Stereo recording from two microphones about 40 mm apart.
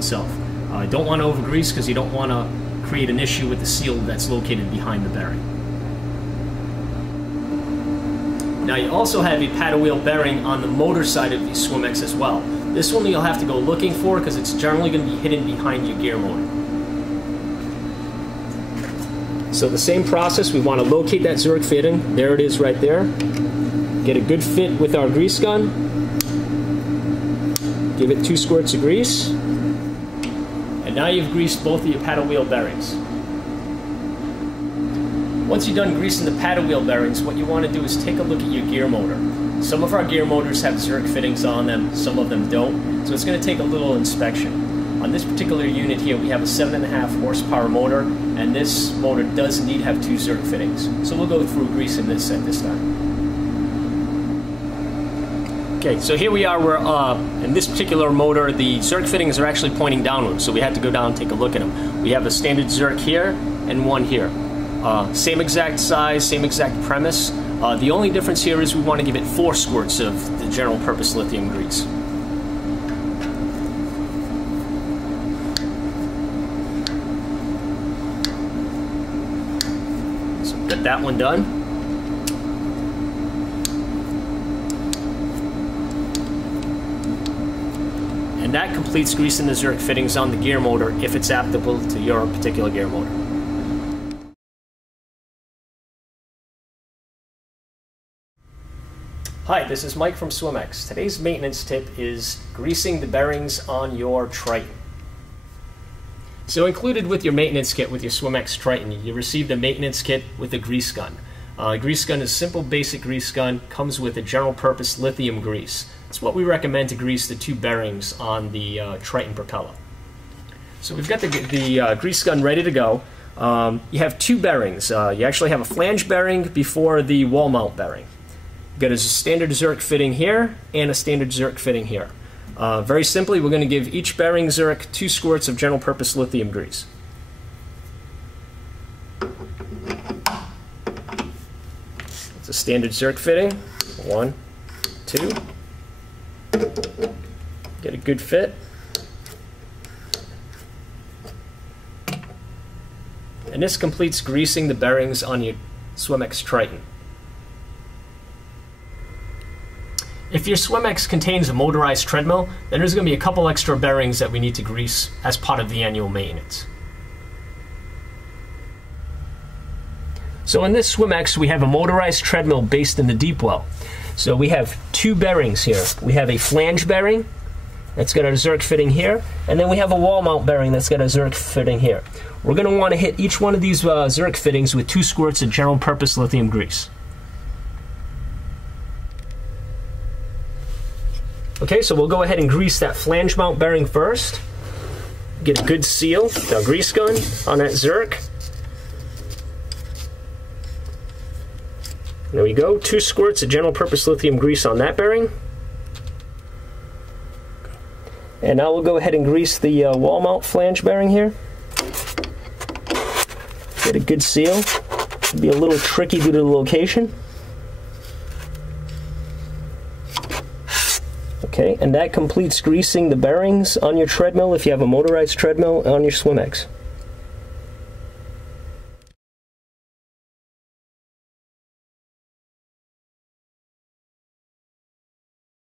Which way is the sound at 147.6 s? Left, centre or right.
Centre.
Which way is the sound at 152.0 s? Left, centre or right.
Centre.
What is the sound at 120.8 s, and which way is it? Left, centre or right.
Speech, centre.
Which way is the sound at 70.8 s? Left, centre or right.
Centre.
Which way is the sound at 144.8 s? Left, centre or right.
Centre.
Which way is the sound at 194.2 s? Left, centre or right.
Centre.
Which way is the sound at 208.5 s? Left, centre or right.
Centre.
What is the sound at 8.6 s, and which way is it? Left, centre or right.
A man's voice, centre.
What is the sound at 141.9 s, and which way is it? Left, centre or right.
Speech, centre.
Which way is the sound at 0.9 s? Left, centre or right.
Centre.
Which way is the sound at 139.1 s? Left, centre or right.
Centre.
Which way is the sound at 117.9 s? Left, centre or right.
Centre.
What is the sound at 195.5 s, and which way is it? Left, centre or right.
Speech, centre.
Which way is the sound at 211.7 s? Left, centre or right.
Centre.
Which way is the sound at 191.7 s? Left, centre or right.
Centre.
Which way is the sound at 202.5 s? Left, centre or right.
Centre.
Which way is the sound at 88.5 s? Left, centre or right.
Centre.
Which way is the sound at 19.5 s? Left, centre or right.
Centre.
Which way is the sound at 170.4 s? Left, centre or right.
Centre.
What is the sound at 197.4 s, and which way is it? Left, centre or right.
Speech, centre.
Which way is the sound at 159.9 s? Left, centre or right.
Centre.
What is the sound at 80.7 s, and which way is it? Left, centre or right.
Speech, centre.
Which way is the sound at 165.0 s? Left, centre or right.
Centre.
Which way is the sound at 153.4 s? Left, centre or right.
Centre.